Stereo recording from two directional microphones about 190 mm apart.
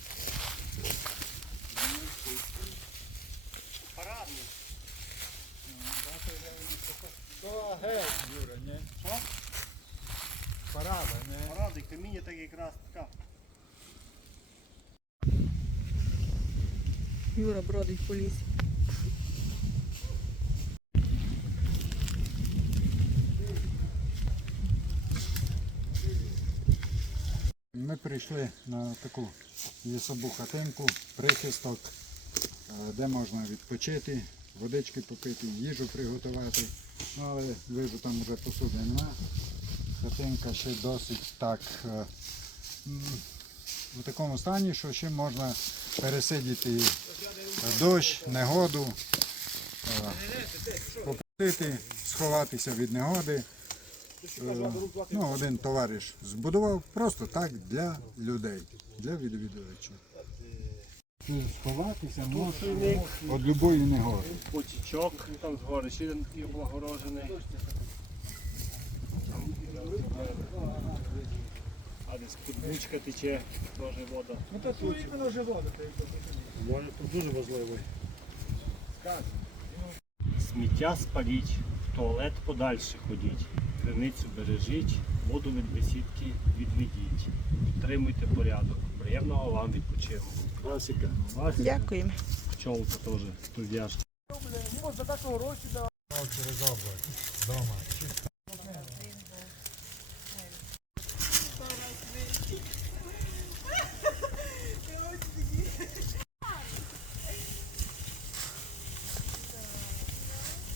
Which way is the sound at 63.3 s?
40° right (ahead or behind).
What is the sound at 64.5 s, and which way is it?
Speech, 10° right (ahead or behind).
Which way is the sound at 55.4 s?
20° right (ahead or behind).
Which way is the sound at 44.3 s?
10° right (ahead or behind).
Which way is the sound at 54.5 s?
40° left (ahead or behind).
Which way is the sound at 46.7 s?
5° right (ahead or behind).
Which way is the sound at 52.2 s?
5° right (ahead or behind).